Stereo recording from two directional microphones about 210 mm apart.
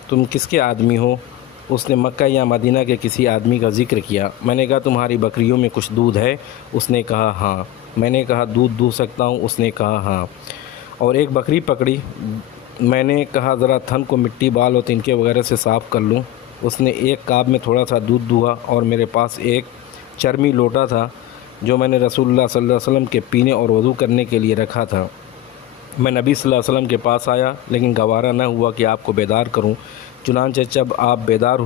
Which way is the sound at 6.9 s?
40° left (ahead or behind).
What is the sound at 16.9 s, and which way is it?
Speech, 40° left (ahead or behind).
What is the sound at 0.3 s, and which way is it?
Speech, 40° left (ahead or behind).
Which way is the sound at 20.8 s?
40° left (ahead or behind).